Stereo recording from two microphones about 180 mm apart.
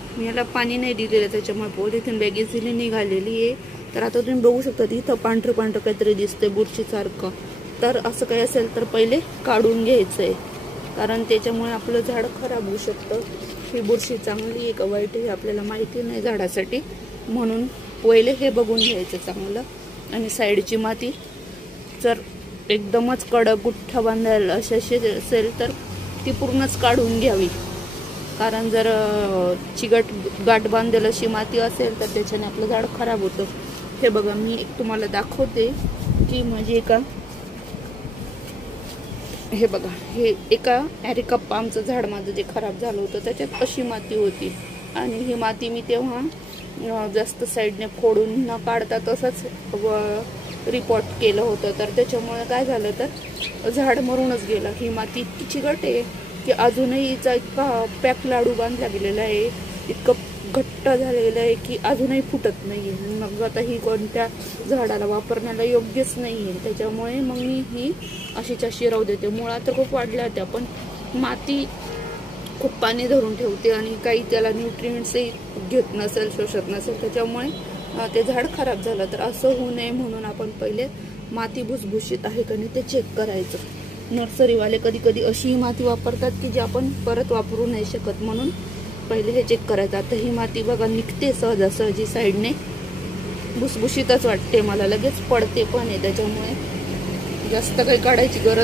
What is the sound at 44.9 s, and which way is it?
Speech, centre (ahead or behind).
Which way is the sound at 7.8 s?
10° right (ahead or behind).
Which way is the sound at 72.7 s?
Centre (ahead or behind).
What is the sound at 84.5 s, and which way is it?
Speech, 40° right (ahead or behind).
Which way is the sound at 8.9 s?
Centre (ahead or behind).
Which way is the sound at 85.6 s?
20° right (ahead or behind).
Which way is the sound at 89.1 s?
5° left (ahead or behind).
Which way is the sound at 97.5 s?
25° right (ahead or behind).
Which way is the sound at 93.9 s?
5° left (ahead or behind).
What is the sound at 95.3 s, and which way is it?
Speech, 5° right (ahead or behind).